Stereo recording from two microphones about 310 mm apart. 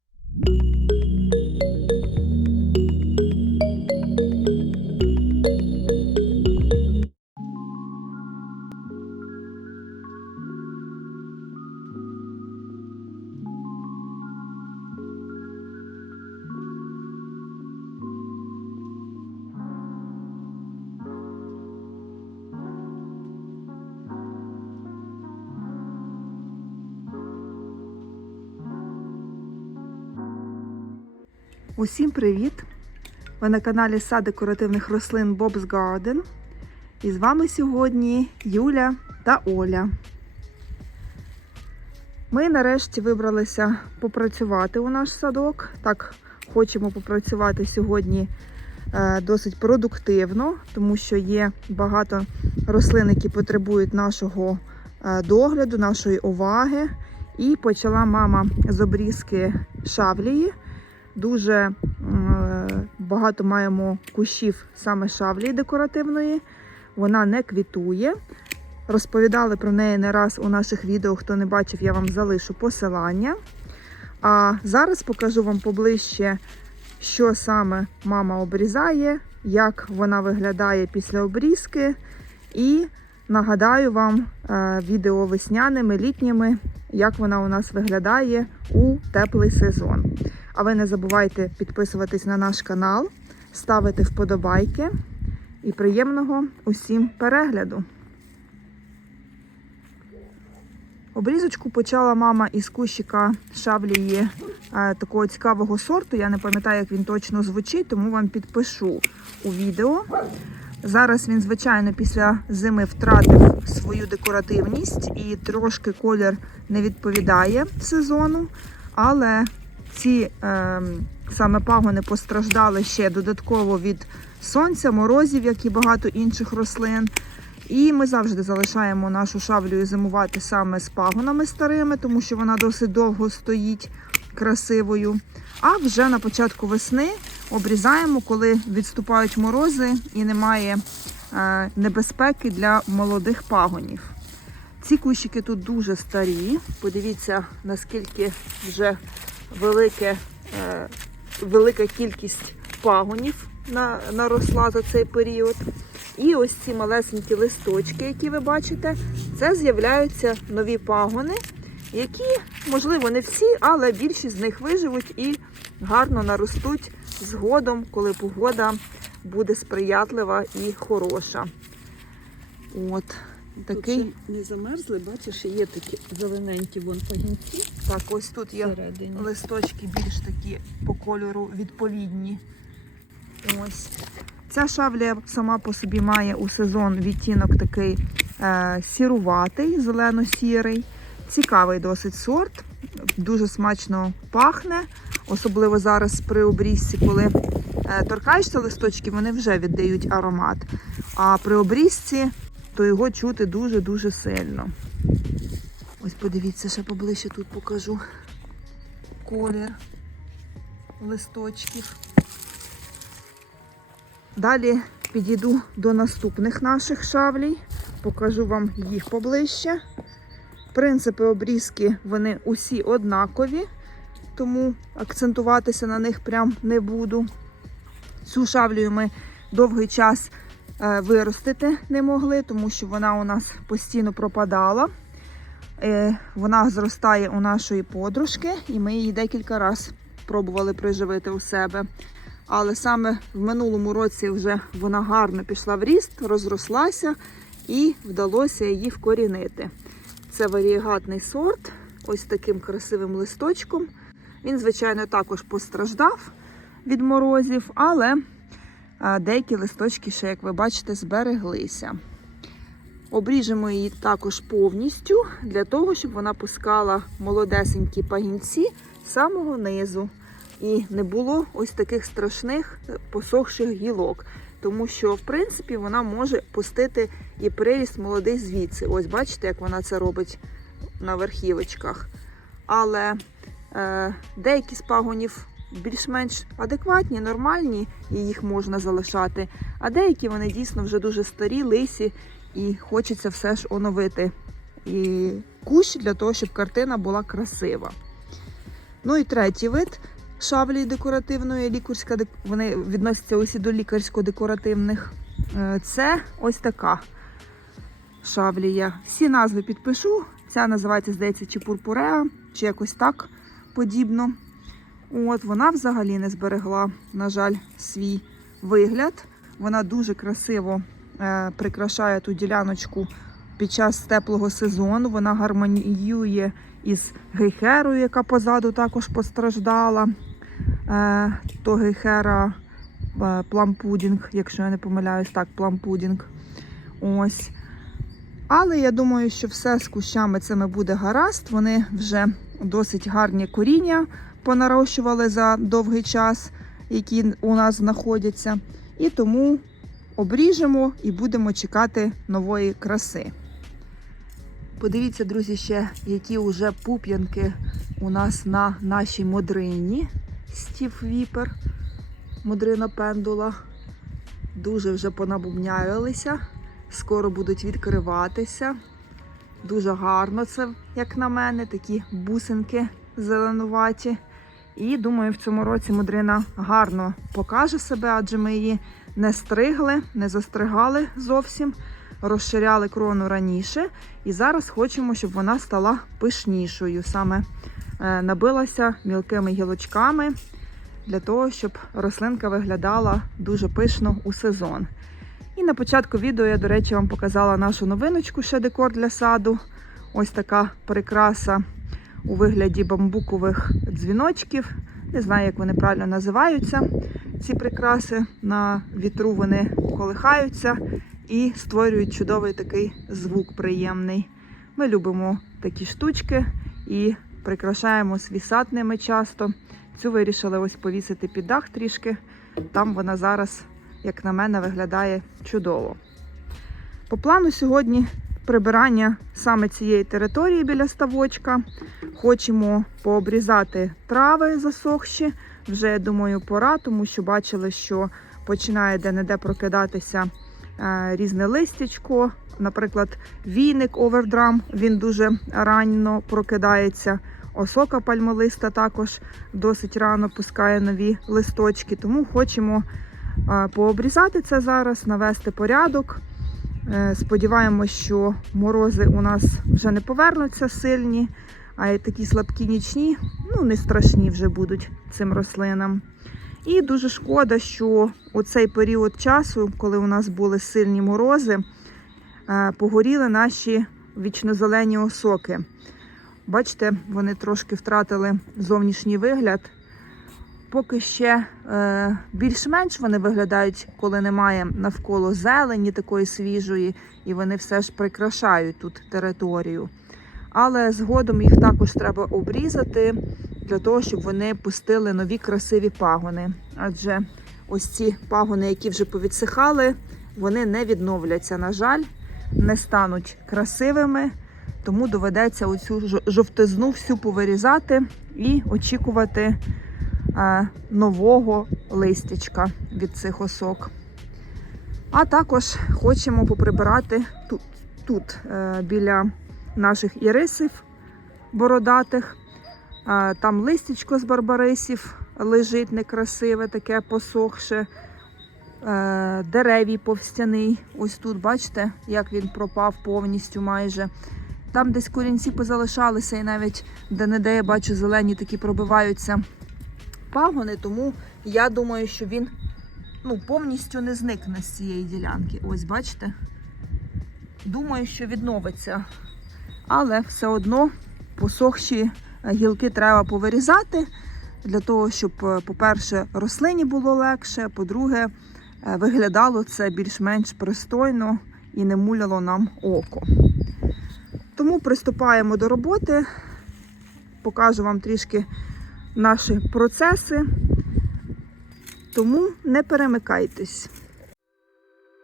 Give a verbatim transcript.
Усім привіт! Ви на каналі Сад декоративних рослин Bob's Garden. І з вами сьогодні Юля та Оля. Ми нарешті вибралися попрацювати у наш садок. Так, хочемо попрацювати сьогодні е, досить продуктивно, тому що є багато рослин, які потребують нашого е, догляду, нашої уваги. І почала мама з обрізки шавлії. Дуже е, багато маємо кущів саме шавлії декоративної. Вона не квітує. Розповідали про неї не раз у наших відео. Хто не бачив, я вам залишу посилання. А зараз покажу вам поближче, що саме мама обрізає, як вона виглядає після обрізки. І нагадаю вам е, відео весняними, літніми, як вона у нас виглядає у теплий сезон. А ви не забувайте підписуватись на наш канал, ставити вподобайки і приємного усім перегляду. Обрізочку почала мама із кущика шавлії е, такого цікавого сорту. Я не пам'ятаю, як він точно звучить, тому вам підпишу у відео. Зараз він, звичайно, після зими втратив свою декоративність і трошки колір не відповідає сезону, але ці е, саме пагони постраждали ще додатково від сонця, морозів, як і багато інших рослин. І ми завжди залишаємо нашу шавлію зимувати саме з пагонами старими, тому що вона досить довго стоїть красивою. А вже на початку весни обрізаємо, коли відступають морози і немає е, небезпеки для молодих пагонів. Ці кущики тут дуже старі. Подивіться, наскільки вже велике, е, велика кількість пагонів на, наросла за цей період. І ось ці малесенькі листочки, які ви бачите, це з'являються нові пагони, які, можливо, не всі, але більшість з них виживуть і гарно наростуть згодом, коли погода буде сприятлива і хороша. От, такий. Тут не замерзли, бачиш, є такі зелененькі вон пагінці. Так, ось тут є всередині листочки більш такі по кольору відповідні. Ось. Ця шавлія сама по собі має у сезон відтінок такий е, сіруватий, зелено-сірий. Цікавий досить сорт, дуже смачно пахне, особливо зараз при обрізці, коли е, торкаєшся листочки, вони вже віддають аромат. А при обрізці, то його чути дуже-дуже сильно. Ось подивіться, ще поближче тут покажу колір листочків. Далі підійду до наступних наших шавлій, покажу вам їх поближче. Принципи обрізки, вони усі однакові, тому акцентуватися на них прям не буду. Цю шавлію ми довгий час виростити не могли, тому що вона у нас постійно пропадала. Вона зростає у нашої подружки, і ми її декілька разів пробували приживити у себе. Але саме в минулому році вже вона гарно пішла в ріст, розрослася і вдалося її вкорінити. Це варієгатний сорт, ось таким красивим листочком. Він, звичайно, також постраждав від морозів, але деякі листочки ще, як ви бачите, збереглися. Обріжемо її також повністю, для того, щоб вона пускала молодесенькі пагінці з самого низу. І не було ось таких страшних посохших гілок. Тому що, в принципі, вона може пустити і приріст молодий звідси. Ось бачите, як вона це робить на верхівочках. Але е, деякі з пагонів більш-менш адекватні, нормальні, і їх можна залишати. А деякі вони дійсно вже дуже старі, лисі, і хочеться все ж оновити і кущ для того, щоб картина була красива. Ну і третій вид шавлі декоративної, лікарська, вони відносяться усі до лікарсько-декоративних. Це ось така шаблі є. Всі назви підпишу. Ця називається, здається, чи пурпуреа, чи якось так подібно. От, вона взагалі не зберегла, на жаль, свій вигляд. Вона дуже красиво е, прикрашає ту діляночку під час теплого сезону. Вона гармоніює із гейхерою, яка позаду також постраждала. Е, то гейхера е, плампудінг, якщо я не помиляюсь, так, плампудінг. Ось. Але я думаю, що все з кущами цими буде гаразд. Вони вже досить гарні коріння понарощували за довгий час, які у нас знаходяться. І тому обріжемо і будемо чекати нової краси. Подивіться, друзі, ще які вже пуп'янки у нас на нашій модрині. Стів Віпер, модрина пендула. Дуже вже понабубнявилися. Скоро будуть відкриватися. Дуже гарно це, як на мене, такі бусинки зеленуваті. І думаю, в цьому році модрина гарно покаже себе, адже ми її не стригли, не застригали зовсім, розширяли крону раніше. І зараз хочемо, щоб вона стала пишнішою. Саме е, набилася мілкими гілочками, для того, щоб рослинка виглядала дуже пишно у сезон. І на початку відео я, до речі, вам показала нашу новиночку, ще декор для саду. Ось така прикраса у вигляді бамбукових дзвіночків. Не знаю, як вони правильно називаються, ці прикраси. На вітру вони колихаються і створюють чудовий такий звук приємний. Ми любимо такі штучки і прикрашаємо свій сад ними часто. Цю вирішили ось повісити під дах трішки. Там вона зараз, як на мене, виглядає чудово. По плану сьогодні прибирання саме цієї території біля ставочка. Хочемо пообрізати трави засохші. Вже, я думаю, пора, тому що бачили, що починає де-не-де прокидатися е, різне листячко. Наприклад, війник овердрам, він дуже ранно прокидається. Осока пальмолиста також досить рано пускає нові листочки. Тому хочемо е, пообрізати це зараз, навести порядок. Сподіваємось, що морози у нас вже не повернуться сильні, а й такі слабкі нічні, ну не страшні вже будуть цим рослинам. І дуже шкода, що у цей період часу, коли у нас були сильні морози, погоріли наші вічнозелені осоки. Бачите, вони трошки втратили зовнішній вигляд. Поки ще е, більш-менш вони виглядають, коли немає навколо зелені такої свіжої, і вони все ж прикрашають тут територію. Але згодом їх також треба обрізати, для того, щоб вони пустили нові красиві пагони. Адже ось ці пагони, які вже повідсихали, вони не відновляться, на жаль, не стануть красивими. Тому доведеться оцю жовтизну всю повирізати і очікувати нового листячка від цих осок. А також хочемо поприбирати тут, тут біля наших ірисів бородатих. Там листячко з барбарисів лежить некрасиве, таке посохше. Деревій повстяний. Ось тут, бачите, як він пропав повністю майже. Там десь корінці позалишалися, і навіть де-не-де я бачу зелені такі пробиваються пагони, тому я думаю, що він ну, повністю не зникне з цієї ділянки. Ось, бачите? Думаю, що відновиться. Але все одно посохші гілки треба повирізати, для того, щоб, по-перше, рослині було легше, по-друге, виглядало це більш-менш пристойно і не муляло нам око. Тому приступаємо до роботи. Покажу вам трішки наші процеси, тому не перемикайтесь.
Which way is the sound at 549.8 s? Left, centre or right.
Centre.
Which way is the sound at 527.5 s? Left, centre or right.
Centre.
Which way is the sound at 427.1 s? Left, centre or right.
Centre.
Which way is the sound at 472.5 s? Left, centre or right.
Right.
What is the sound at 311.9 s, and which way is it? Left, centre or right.
Speech, centre.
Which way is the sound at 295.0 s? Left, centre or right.
Centre.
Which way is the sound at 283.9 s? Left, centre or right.
Centre.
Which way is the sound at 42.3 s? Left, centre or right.
Centre.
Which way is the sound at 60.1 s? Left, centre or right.
Centre.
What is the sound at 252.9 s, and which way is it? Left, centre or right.
Speech, right.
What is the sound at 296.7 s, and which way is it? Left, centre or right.
Speech, centre.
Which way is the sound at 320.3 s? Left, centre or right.
Centre.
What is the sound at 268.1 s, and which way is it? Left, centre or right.
A woman's voice, centre.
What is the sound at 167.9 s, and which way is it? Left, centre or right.
Speech, centre.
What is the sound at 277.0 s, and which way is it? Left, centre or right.
Speech, right.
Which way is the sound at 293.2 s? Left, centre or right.
Centre.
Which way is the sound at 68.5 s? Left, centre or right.
Centre.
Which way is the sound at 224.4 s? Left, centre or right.
Centre.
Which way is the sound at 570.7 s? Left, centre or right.
Centre.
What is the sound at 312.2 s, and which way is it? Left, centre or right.
Speech, centre.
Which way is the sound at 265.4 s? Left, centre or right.
Centre.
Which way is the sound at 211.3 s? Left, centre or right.
Right.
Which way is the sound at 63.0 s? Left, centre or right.
Centre.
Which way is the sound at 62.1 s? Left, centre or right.
Centre.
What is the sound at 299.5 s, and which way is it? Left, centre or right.
Speech, centre.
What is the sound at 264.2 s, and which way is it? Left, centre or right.
A woman's voice, centre.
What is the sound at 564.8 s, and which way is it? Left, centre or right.
Speech, centre.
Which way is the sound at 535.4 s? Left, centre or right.
Centre.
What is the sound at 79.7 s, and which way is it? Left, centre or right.
A woman's voice, centre.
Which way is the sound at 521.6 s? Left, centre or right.
Centre.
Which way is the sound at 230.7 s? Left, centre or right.
Centre.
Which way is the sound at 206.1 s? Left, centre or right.
Centre.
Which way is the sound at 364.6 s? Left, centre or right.
Centre.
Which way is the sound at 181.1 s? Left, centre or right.
Right.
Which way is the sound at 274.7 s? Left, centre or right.
Centre.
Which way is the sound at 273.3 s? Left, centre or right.
Centre.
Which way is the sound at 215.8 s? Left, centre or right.
Centre.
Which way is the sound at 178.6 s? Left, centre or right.
Right.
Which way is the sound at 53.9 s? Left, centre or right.
Centre.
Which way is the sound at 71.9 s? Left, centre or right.
Centre.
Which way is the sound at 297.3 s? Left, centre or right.
Centre.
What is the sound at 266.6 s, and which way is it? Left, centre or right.
Speech, centre.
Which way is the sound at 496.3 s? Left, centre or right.
Centre.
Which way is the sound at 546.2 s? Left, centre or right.
Right.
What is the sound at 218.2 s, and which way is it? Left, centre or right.
Speech, centre.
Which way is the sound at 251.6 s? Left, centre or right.
Centre.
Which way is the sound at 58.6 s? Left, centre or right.
Centre.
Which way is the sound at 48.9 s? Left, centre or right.
Centre.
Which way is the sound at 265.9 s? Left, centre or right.
Centre.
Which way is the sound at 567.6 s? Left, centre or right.
Centre.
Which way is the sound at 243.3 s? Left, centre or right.
Centre.